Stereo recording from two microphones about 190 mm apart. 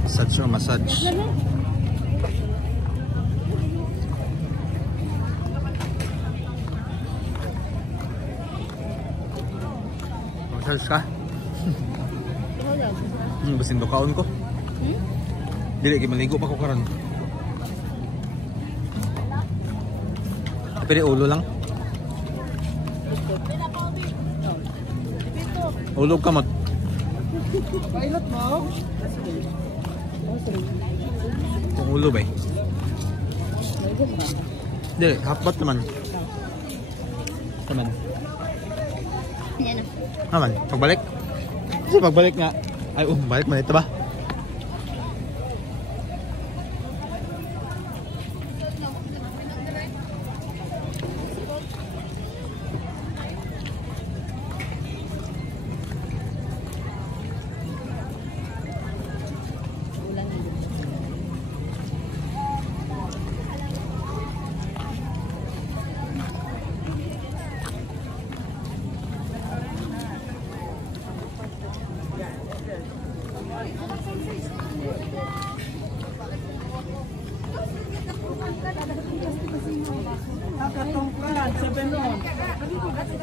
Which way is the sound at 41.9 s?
25° right (ahead or behind).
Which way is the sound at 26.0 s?
30° right (ahead or behind).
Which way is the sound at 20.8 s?
25° right (ahead or behind).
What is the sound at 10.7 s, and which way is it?
Speech, 15° right (ahead or behind).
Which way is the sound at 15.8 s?
15° right (ahead or behind).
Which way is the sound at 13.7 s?
15° right (ahead or behind).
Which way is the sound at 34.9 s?
25° right (ahead or behind).